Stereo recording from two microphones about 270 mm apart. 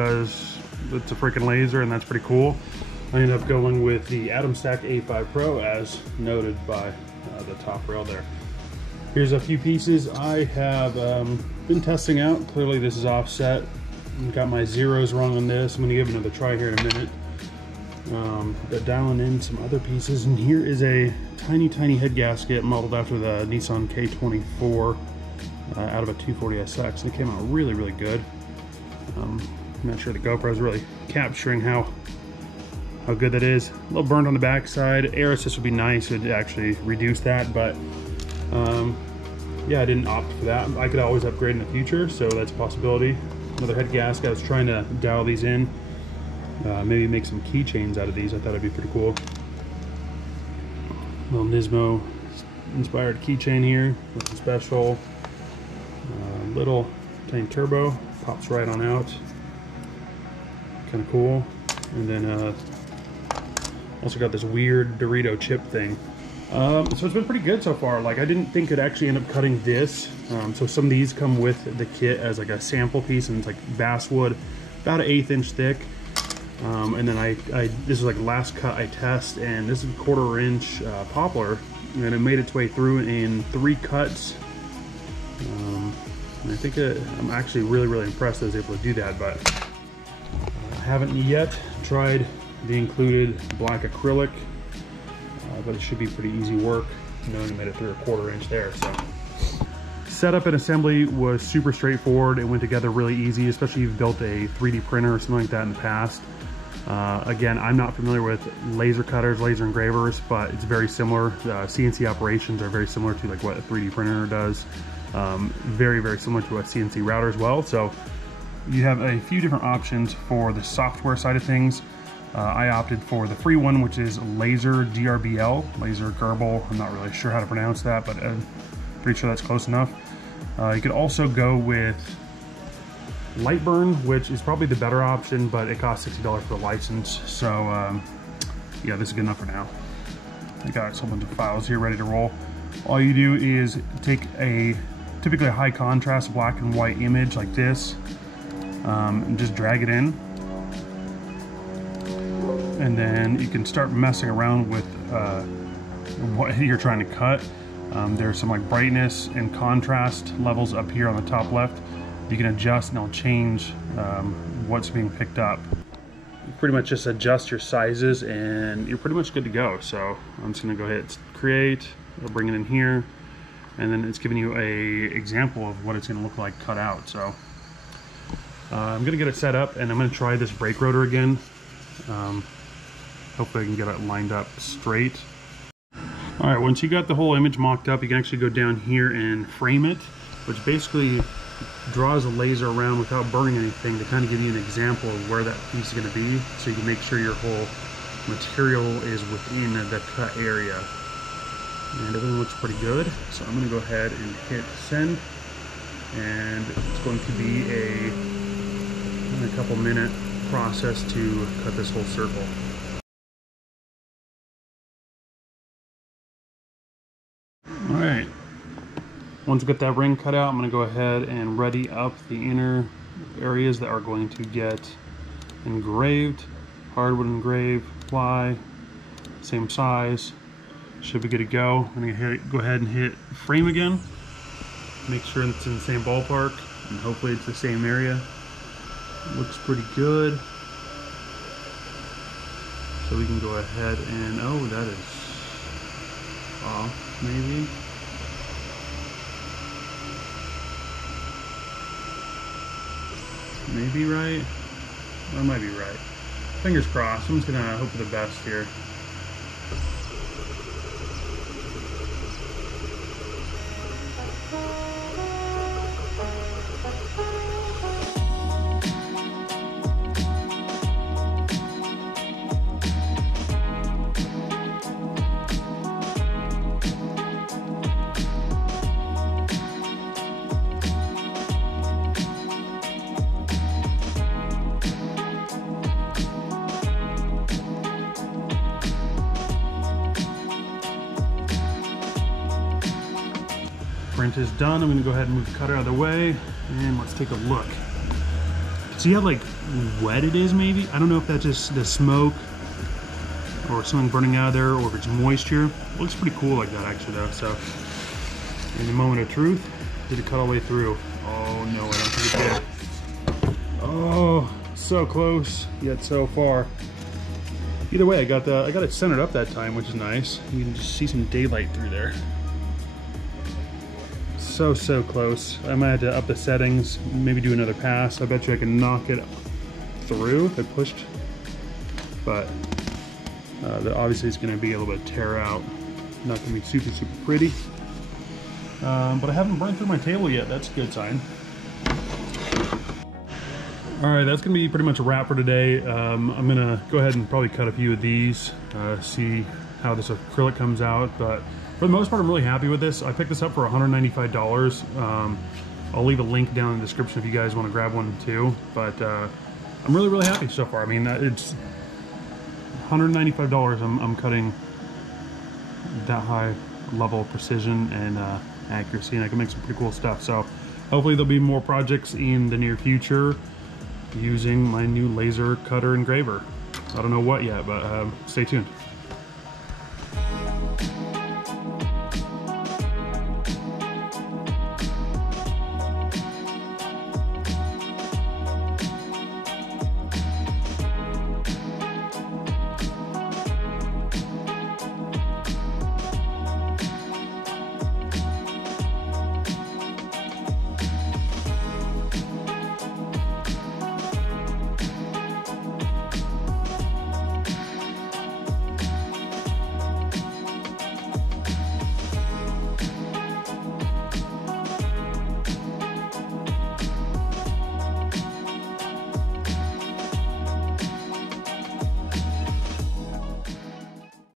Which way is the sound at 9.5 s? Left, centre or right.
Centre.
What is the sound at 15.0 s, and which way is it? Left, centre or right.
Speech, centre.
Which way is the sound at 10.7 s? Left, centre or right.
Centre.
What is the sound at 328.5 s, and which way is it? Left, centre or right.
Speech, centre.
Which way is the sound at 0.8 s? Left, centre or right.
Centre.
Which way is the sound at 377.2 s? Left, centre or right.
Centre.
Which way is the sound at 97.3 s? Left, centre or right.
Centre.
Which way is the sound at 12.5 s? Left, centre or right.
Centre.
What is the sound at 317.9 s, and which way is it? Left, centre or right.
Speech, centre.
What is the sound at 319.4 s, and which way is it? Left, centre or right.
Speech, centre.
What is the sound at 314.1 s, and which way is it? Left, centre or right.
Speech, centre.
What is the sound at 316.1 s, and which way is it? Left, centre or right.
Speech, centre.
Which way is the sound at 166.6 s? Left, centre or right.
Centre.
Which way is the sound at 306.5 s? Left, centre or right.
Centre.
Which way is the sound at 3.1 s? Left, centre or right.
Centre.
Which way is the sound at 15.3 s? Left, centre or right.
Centre.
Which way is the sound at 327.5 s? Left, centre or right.
Centre.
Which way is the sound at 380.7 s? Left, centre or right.
Centre.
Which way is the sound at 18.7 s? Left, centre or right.
Centre.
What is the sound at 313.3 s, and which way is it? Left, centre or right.
Music, centre.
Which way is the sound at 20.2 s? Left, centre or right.
Centre.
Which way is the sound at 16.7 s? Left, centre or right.
Centre.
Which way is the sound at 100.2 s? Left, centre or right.
Centre.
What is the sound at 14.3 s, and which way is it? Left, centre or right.
Speech, centre.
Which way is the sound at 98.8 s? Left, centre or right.
Centre.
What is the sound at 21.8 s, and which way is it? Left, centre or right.
Speech, centre.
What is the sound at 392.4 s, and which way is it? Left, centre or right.
Music, centre.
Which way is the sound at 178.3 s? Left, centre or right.
Centre.